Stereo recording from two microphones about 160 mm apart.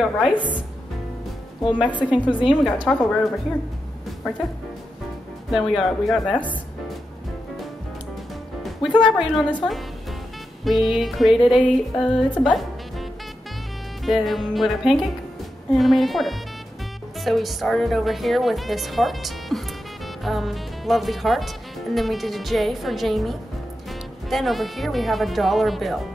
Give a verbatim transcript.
We got rice, a little Mexican cuisine. We got taco right over here, right there. Then we got we got this. We collaborated on this one. We created a uh, it's a bun. Then with a pancake, and I made a quarter. So we started over here with this heart, um, lovely heart, and then we did a J for Jamie. Then over here we have a dollar bill.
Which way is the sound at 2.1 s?
30° left (ahead or behind).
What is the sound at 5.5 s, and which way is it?
Speech, centre (ahead or behind).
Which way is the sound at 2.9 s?
5° left (ahead or behind).